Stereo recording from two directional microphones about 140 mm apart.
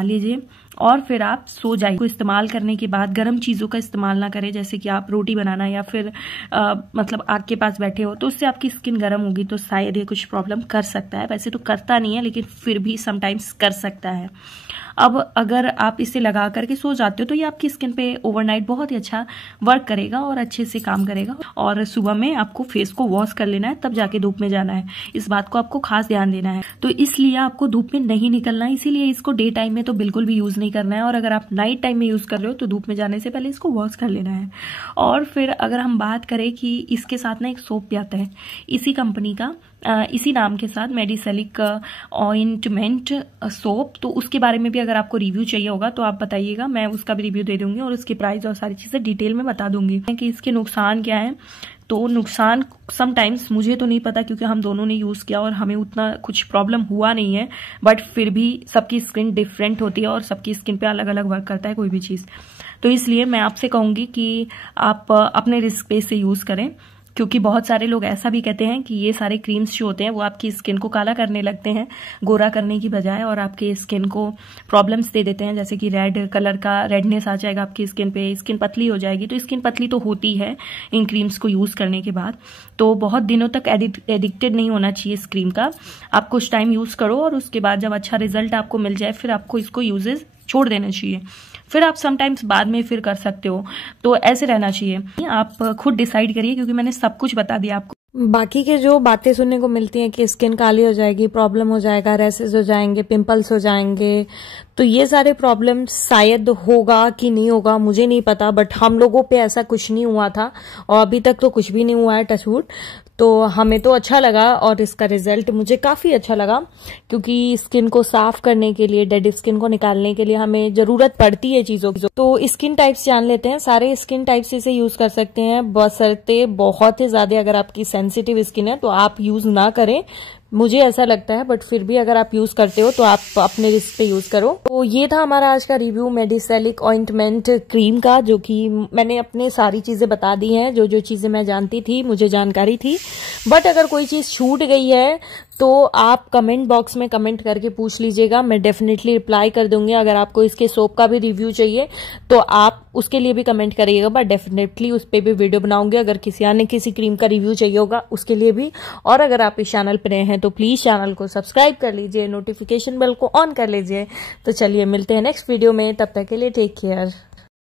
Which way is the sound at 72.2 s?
20° right (ahead or behind).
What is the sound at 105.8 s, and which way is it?
A woman's voice, 45° left (ahead or behind).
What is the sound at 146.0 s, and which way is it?
Speech, 40° left (ahead or behind).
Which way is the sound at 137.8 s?
50° left (ahead or behind).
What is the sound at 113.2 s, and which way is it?
Speech, 25° left (ahead or behind).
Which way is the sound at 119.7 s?
40° left (ahead or behind).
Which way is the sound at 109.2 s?
30° left (ahead or behind).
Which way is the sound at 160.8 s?
30° left (ahead or behind).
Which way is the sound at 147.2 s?
30° left (ahead or behind).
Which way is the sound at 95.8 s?
10° right (ahead or behind).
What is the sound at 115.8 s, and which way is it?
Speech, 70° left (ahead or behind).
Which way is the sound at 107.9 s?
45° left (ahead or behind).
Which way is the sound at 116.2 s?
40° left (ahead or behind).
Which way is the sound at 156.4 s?
60° left (ahead or behind).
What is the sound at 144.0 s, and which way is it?
Speech, 30° left (ahead or behind).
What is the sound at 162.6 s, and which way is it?
Speech, 40° left (ahead or behind).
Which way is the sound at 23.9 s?
Centre (ahead or behind).